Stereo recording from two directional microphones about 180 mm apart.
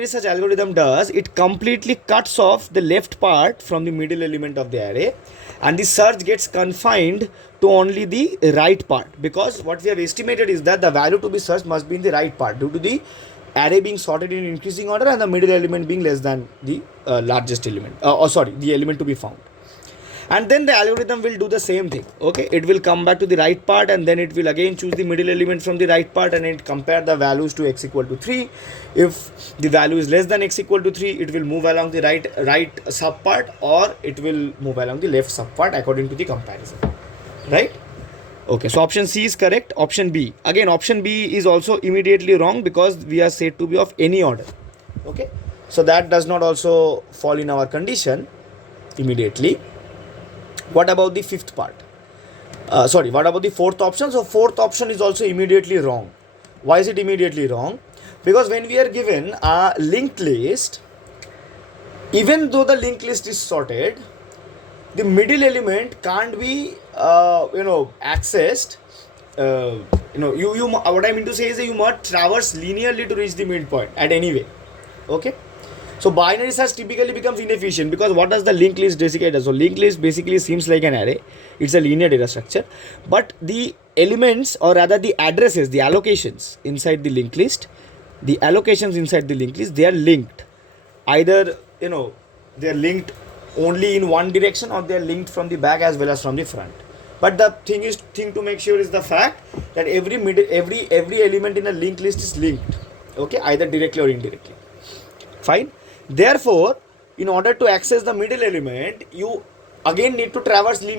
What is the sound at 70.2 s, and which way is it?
A man's voice, 45° right (ahead or behind).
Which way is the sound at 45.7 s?
30° right (ahead or behind).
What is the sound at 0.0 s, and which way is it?
Speech, 40° right (ahead or behind).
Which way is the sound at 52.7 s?
25° right (ahead or behind).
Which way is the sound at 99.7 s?
35° right (ahead or behind).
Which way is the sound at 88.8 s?
40° right (ahead or behind).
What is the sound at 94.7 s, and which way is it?
A man's voice, 15° right (ahead or behind).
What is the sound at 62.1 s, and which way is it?
Speech, 30° right (ahead or behind).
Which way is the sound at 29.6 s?
40° right (ahead or behind).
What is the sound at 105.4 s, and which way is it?
A man's voice, 35° right (ahead or behind).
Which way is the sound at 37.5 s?
35° right (ahead or behind).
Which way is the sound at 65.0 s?
25° right (ahead or behind).